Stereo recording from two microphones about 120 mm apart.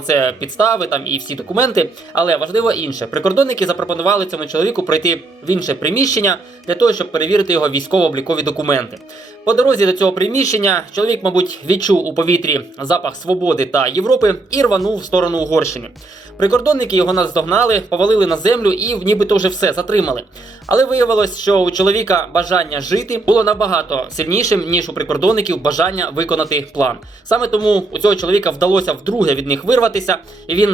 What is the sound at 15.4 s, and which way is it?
Speech, 25° left (ahead or behind).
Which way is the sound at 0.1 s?
30° left (ahead or behind).